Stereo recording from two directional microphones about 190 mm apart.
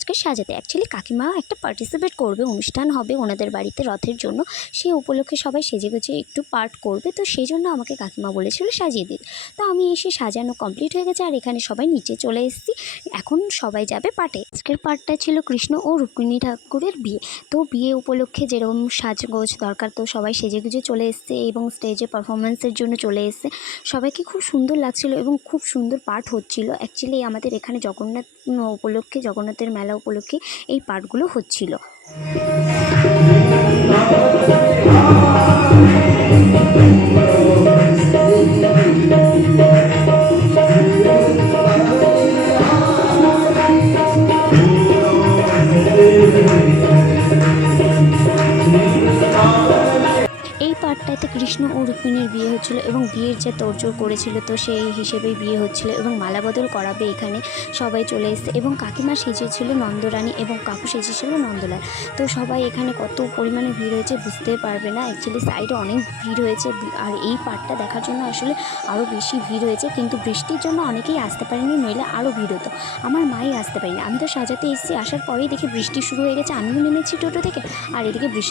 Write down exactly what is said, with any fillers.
আজকে সাজাতে। অ্যাকচুয়ালি কাকিমাও একটা পার্টিসিপেট করবে, অনুষ্ঠান হবে ওনাদের বাড়িতে রথের জন্য, সেই উপলক্ষে সবাই সেজে গুজে একটু পার্ট করবে, তো সেই জন্য আমাকে কাকিমা বলেছিল সাজিয়ে দিতে। তো আমি এসে সাজানো কমপ্লিট হয়ে গেছে আর এখানে সবাই নিচে চলে এসেছি। এখন সবাই যাবে পার্টে। আজকের পার্টটা ছিল কৃষ্ণ ও রুক্মিণী ঠাকুরের বিয়ে। তো বিয়ে উপলক্ষে যেরকম সাজগোজ দরকার তো সবাই সেজে গুজে চলে এসছে এবং স্টেজে পারফরমেন্সের জন্য চলে এসছে। সবাইকে খুব সুন্দর লাগছিল এবং খুব সুন্দর পার্ট হচ্ছিল। অ্যাকচুয়ালি আমাদের এখানে জগন্নাথ উপলক্ষে, জগন্নাথের মেলা উপলক্ষে এই পার্টগুলো হচ্ছিল। পার্টটাতে কৃষ্ণ ও রুক্মিণীর বিয়ে হচ্ছিল এবং বিয়ের যে তোড়জোড় করেছিল তো সেই হিসেবেই বিয়ে হচ্ছিল এবং মালা বদল করাবে এখানে সবাই চলে এসেছে এবং কাকিমা সেজেছিল নন্দরানী এবং কাকু সেজেছিল নন্দলাল। তো সবাই এখানে কত পরিমাণে ভিড় হয়েছে বুঝতে পারবে না। অ্যাকচুয়ালি সাইডে অনেক ভিড় হয়েছে আর এই পার্টটা দেখার জন্য আসলে আরও বেশি ভিড় হয়েছে, কিন্তু বৃষ্টির জন্য অনেকেই আসতে পারেনি, নইলে আরও ভিড় হতো। আমার মাই আসতে পারেনি। আমি তো সাজাতে এসেছি, আসার পরেই দেখি বৃষ্টি শুরু হয়ে গেছে। আমিও নেমেছি টোটো থেকে আর এদিকে বৃষ্টি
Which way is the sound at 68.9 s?
25° left (ahead or behind).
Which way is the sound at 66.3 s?
35° left (ahead or behind).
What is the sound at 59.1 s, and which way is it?
Speech, 35° left (ahead or behind).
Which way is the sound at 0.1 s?
40° left (ahead or behind).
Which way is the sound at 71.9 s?
30° left (ahead or behind).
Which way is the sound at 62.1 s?
30° left (ahead or behind).